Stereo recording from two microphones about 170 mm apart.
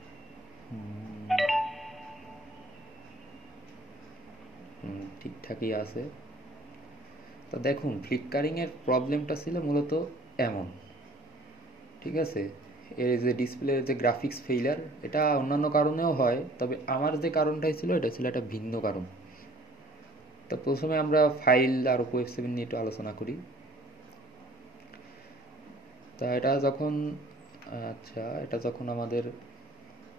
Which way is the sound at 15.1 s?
60° left (ahead or behind).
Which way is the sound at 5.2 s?
60° left (ahead or behind).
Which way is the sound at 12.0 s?
60° left (ahead or behind).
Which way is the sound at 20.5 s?
65° left (ahead or behind).